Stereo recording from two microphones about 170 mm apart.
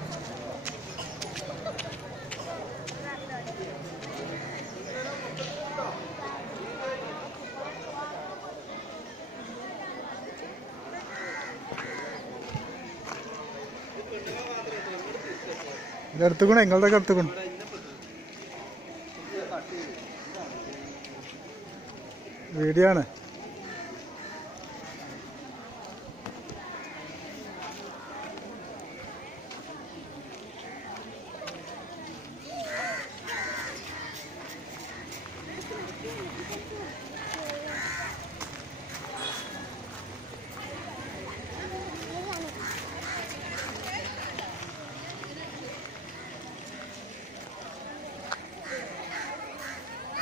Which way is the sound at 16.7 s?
20° right (ahead or behind).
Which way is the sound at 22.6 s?
15° right (ahead or behind).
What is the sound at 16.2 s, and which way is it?
Speech, 25° right (ahead or behind).